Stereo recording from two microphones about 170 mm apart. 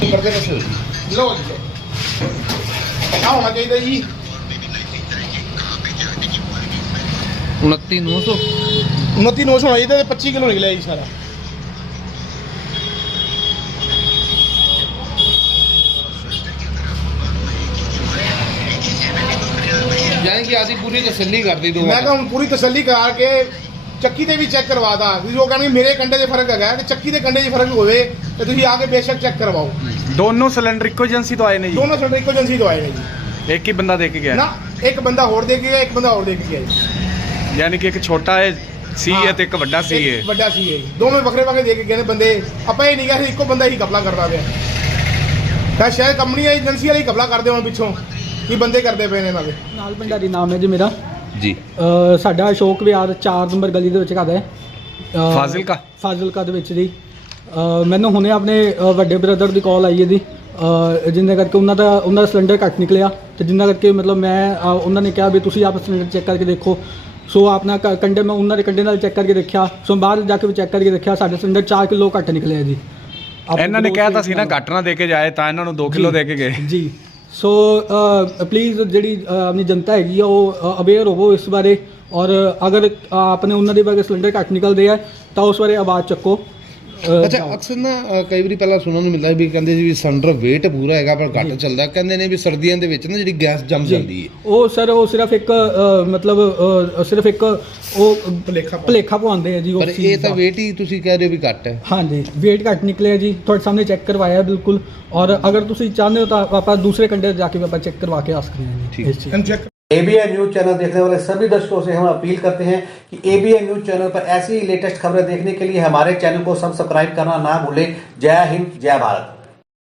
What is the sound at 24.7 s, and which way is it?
A man's voice, 30° right (ahead or behind).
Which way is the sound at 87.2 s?
65° right (ahead or behind).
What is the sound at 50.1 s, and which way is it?
A man's voice, 10° right (ahead or behind).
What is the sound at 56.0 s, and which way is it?
A man's voice, 15° right (ahead or behind).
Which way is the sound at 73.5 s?
5° left (ahead or behind).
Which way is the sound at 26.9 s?
25° right (ahead or behind).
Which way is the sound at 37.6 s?
10° left (ahead or behind).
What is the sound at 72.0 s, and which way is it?
A man's voice, 15° right (ahead or behind).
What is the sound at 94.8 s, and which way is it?
A man's voice, 15° right (ahead or behind).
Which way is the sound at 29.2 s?
30° right (ahead or behind).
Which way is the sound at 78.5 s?
50° right (ahead or behind).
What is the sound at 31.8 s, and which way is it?
A man's voice, 25° right (ahead or behind).